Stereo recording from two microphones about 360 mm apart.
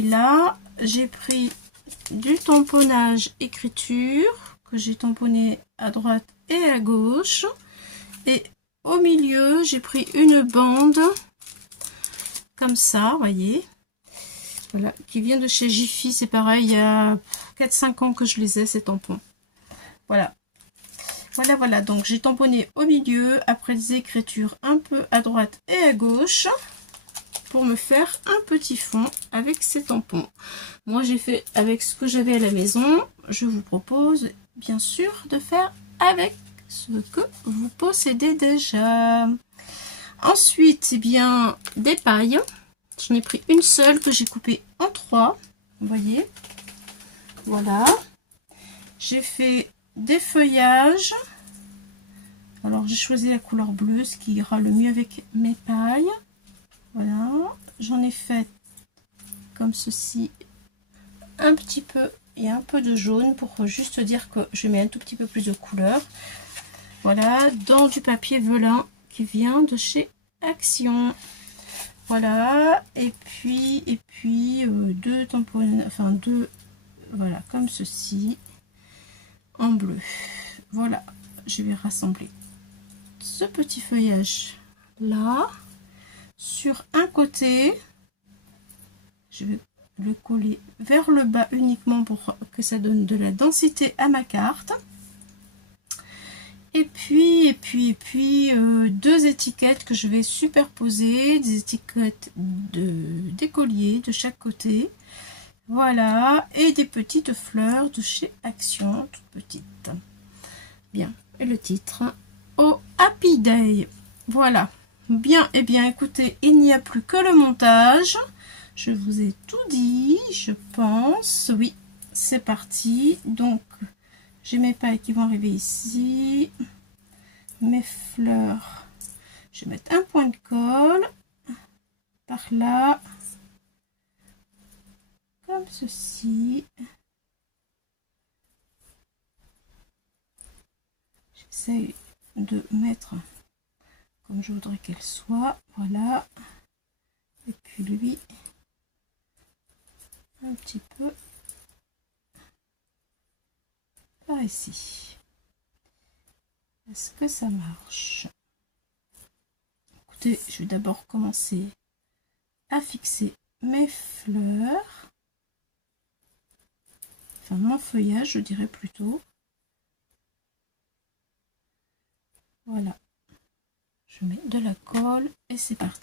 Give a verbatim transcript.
Là, j'ai pris du tamponnage écriture que j'ai tamponné à droite et à gauche. Et au milieu, j'ai pris une bande comme ça, voyez. Voilà, qui vient de chez Jiffy. C'est pareil, il y a quatre cinq ans que je les ai, ces tampons. Voilà. Voilà, voilà. Donc, j'ai tamponné au milieu, après des écritures un peu à droite et à gauche, pour me faire un petit fond avec ces tampons. Moi, j'ai fait avec ce que j'avais à la maison. Je vous propose, bien sûr, de faire avec ce que vous possédez déjà. Ensuite, eh bien, des pailles. J'en ai pris une seule que j'ai coupée en trois. Vous voyez. Voilà. J'ai fait des feuillages. Alors, j'ai choisi la couleur bleue, ce qui ira le mieux avec mes pailles. Voilà. J'en ai fait comme ceci. Un petit peu et un peu de jaune pour juste dire que je mets un tout petit peu plus de couleur. Voilà. Dans du papier velin qui vient de chez Action. Voilà, et puis et puis euh, deux tampons, enfin deux, voilà, comme ceci, en bleu. Voilà, je vais rassembler ce petit feuillage là sur un côté. Je vais le coller vers le bas uniquement pour que ça donne de la densité à ma carte. Et puis, et puis, et puis, euh, deux étiquettes que je vais superposer, des étiquettes de d'écolier de chaque côté. Voilà, et des petites fleurs de chez Action, toutes petites. Bien, et le titre, au Happy Day. Voilà, bien, et bien, écoutez, il n'y a plus que le montage. Je vous ai tout dit, je pense. Oui, c'est parti. Donc, j'ai mes pailles qui vont arriver ici, mes fleurs, je vais mettre un point de colle par là, comme ceci. J'essaie de mettre comme je voudrais qu'elle soit, voilà, et puis lui, un petit peu par ici. Est-ce que ça marche? Écoutez, je vais d'abord commencer à fixer mes fleurs, enfin mon feuillage, je dirais plutôt. Voilà, je mets de la colle et c'est parti.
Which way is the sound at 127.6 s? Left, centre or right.
Right.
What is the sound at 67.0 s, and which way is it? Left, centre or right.
Speech, right.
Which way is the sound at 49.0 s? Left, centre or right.
Right.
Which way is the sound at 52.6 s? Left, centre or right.
Right.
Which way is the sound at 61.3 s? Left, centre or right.
Right.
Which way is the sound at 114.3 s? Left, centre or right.
Right.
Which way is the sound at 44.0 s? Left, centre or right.
Right.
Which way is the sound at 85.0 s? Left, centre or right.
Right.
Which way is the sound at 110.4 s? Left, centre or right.
Right.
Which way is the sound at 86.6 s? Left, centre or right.
Right.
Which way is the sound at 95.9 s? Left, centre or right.
Right.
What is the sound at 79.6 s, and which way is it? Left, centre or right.
Speech, right.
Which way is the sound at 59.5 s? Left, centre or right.
Right.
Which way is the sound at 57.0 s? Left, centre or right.
Right.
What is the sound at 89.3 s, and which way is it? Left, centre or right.
Speech, right.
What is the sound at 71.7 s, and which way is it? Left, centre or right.
Speech, right.